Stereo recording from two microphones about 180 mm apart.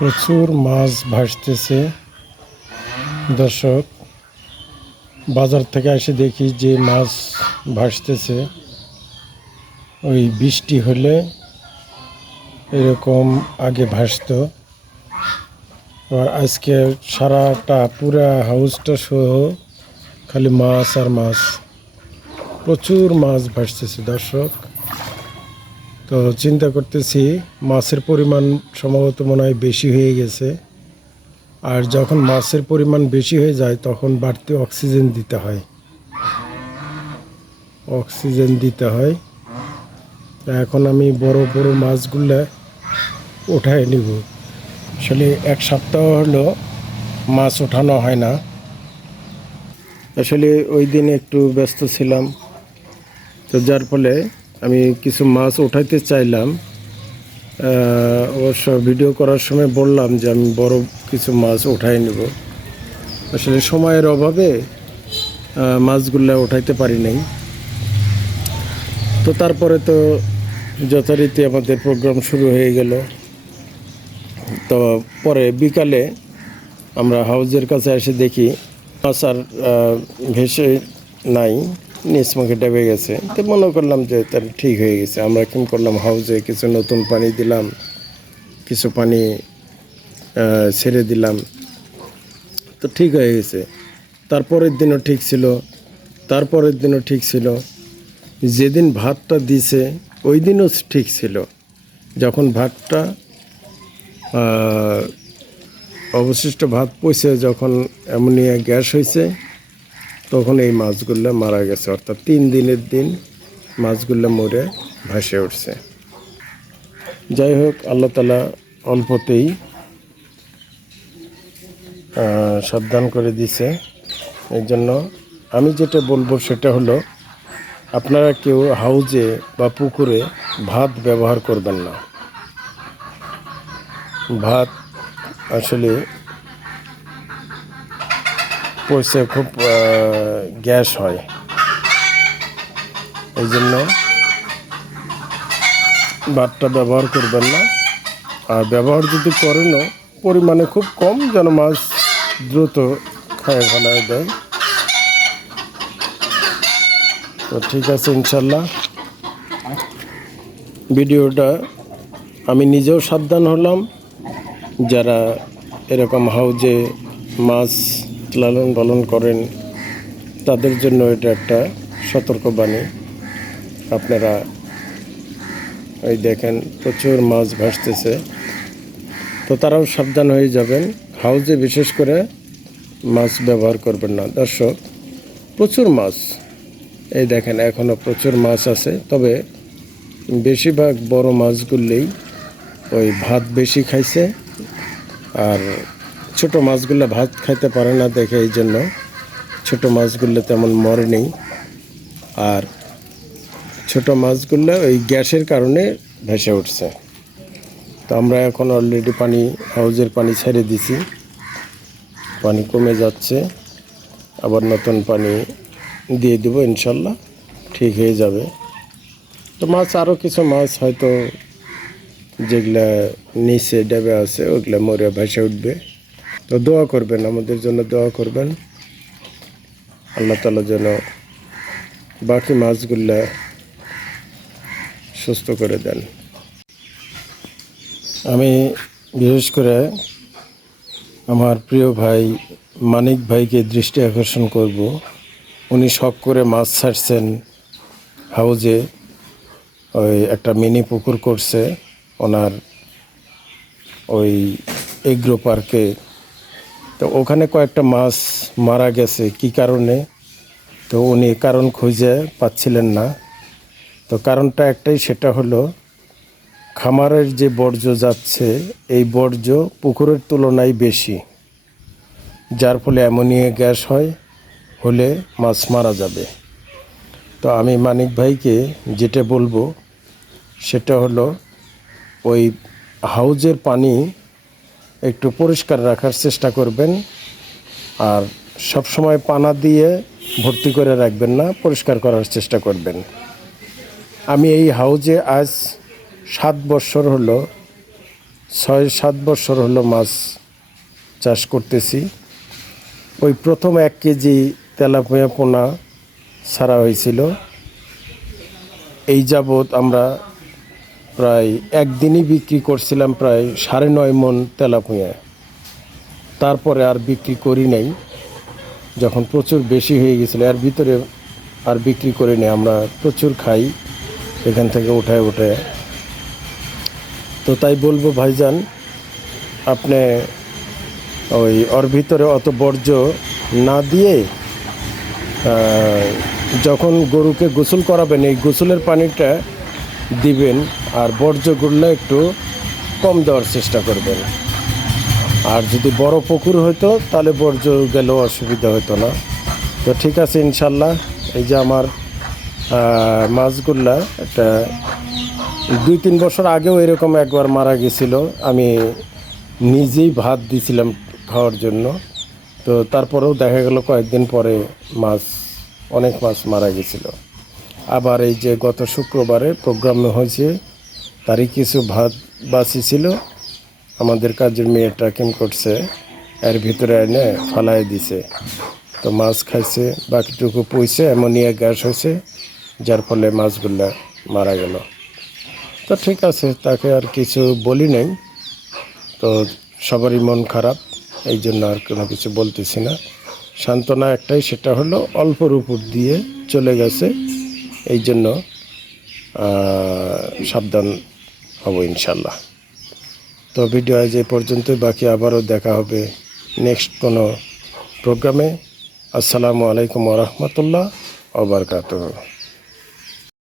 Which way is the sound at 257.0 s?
5° left (ahead or behind).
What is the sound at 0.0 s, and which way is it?
Speech, centre (ahead or behind).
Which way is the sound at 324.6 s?
Centre (ahead or behind).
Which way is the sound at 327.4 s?
Centre (ahead or behind).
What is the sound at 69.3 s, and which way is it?
Speech, 5° right (ahead or behind).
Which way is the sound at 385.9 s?
Centre (ahead or behind).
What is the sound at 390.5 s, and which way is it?
Speech, 5° right (ahead or behind).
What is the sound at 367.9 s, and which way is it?
Speech, centre (ahead or behind).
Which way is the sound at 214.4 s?
10° right (ahead or behind).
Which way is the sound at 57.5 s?
10° left (ahead or behind).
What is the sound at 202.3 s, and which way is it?
Speech, 10° left (ahead or behind).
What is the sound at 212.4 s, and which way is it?
Speech, 5° right (ahead or behind).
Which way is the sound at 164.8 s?
5° left (ahead or behind).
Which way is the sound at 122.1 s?
5° left (ahead or behind).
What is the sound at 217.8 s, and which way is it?
Speech, 20° right (ahead or behind).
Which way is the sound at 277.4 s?
5° right (ahead or behind).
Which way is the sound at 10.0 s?
5° left (ahead or behind).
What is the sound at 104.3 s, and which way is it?
Speech, 10° left (ahead or behind).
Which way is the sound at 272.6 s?
5° left (ahead or behind).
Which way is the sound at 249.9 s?
Centre (ahead or behind).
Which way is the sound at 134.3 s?
5° left (ahead or behind).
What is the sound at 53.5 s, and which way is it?
Speech, 10° left (ahead or behind).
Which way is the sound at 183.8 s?
5° left (ahead or behind).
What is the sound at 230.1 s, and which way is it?
Speech, centre (ahead or behind).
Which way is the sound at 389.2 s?
15° right (ahead or behind).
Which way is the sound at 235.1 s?
Centre (ahead or behind).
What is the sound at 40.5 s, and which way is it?
Speech, centre (ahead or behind).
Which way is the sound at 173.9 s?
5° left (ahead or behind).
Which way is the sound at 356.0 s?
5° left (ahead or behind).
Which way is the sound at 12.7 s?
10° left (ahead or behind).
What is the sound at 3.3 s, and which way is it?
Speech, 5° left (ahead or behind).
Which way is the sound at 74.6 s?
Centre (ahead or behind).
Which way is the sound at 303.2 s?
5° left (ahead or behind).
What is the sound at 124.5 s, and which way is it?
Speech, 5° left (ahead or behind).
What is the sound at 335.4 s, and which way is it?
Speech, 5° left (ahead or behind).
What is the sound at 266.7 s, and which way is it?
Speech, 5° left (ahead or behind).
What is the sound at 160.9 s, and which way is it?
Speech, centre (ahead or behind).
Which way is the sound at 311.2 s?
Centre (ahead or behind).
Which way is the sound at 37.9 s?
Centre (ahead or behind).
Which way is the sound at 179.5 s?
10° left (ahead or behind).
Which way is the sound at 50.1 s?
Centre (ahead or behind).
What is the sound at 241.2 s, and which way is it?
Speech, centre (ahead or behind).